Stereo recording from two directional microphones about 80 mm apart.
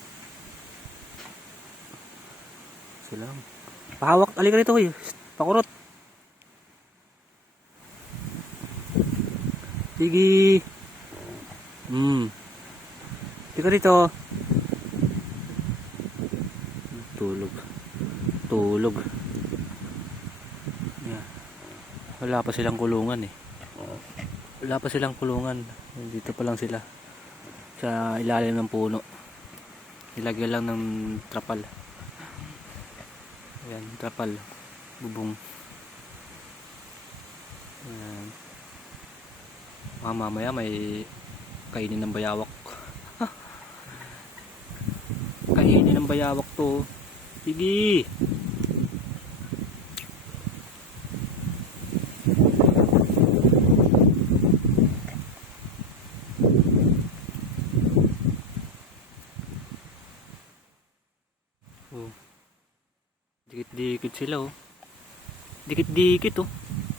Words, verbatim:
Silang. Pahawak, alika rito hoy. Pakurot. Sige. Hmm. Tika rito. Tulog. Tulog. Yeah. Wala pa silang kulungan eh. Wala pa silang kulungan. Dito pa lang sila. Sa ilalim ng puno. Ilagay lang ng trapal. Ayan, trapal. Bubong. Ayan. Ah, mamaya may kainin ng bayawak. Kainin ng bayawak to. Sige. Oh. Dikit-dikit sila oh. Dikit-dikit oh.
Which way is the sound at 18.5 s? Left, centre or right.
Centre.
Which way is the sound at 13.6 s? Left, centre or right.
Right.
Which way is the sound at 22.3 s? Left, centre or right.
Centre.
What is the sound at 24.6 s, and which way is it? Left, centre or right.
Speech, centre.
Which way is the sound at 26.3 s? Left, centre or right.
Centre.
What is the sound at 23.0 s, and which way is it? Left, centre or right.
Speech, left.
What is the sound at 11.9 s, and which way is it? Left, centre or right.
Speech, right.